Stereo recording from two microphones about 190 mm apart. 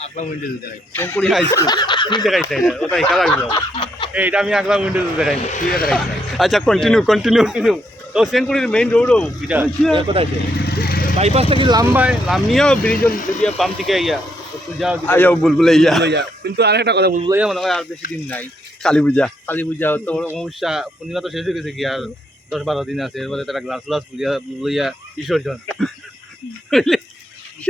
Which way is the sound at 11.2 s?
35° right (ahead or behind).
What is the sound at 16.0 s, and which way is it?
A man's voice, 65° right (ahead or behind).